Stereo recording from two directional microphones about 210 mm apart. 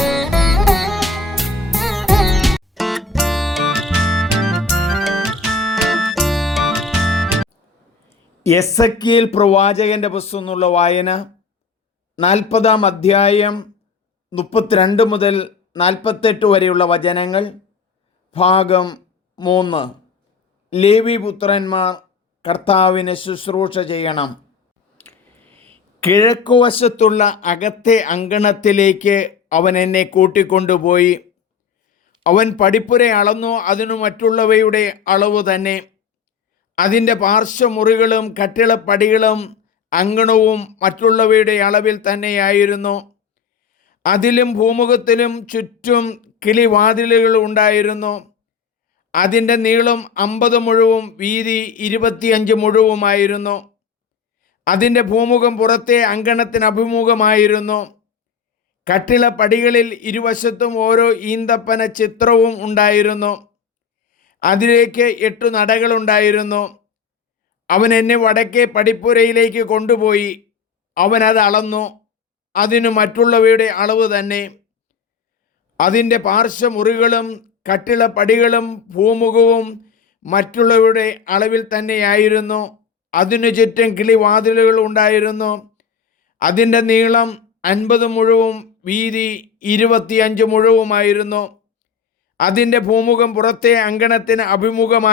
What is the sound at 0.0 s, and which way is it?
Music, centre (ahead or behind).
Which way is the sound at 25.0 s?
10° left (ahead or behind).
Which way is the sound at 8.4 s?
15° left (ahead or behind).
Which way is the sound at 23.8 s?
25° left (ahead or behind).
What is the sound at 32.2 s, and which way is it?
A man's voice, 40° left (ahead or behind).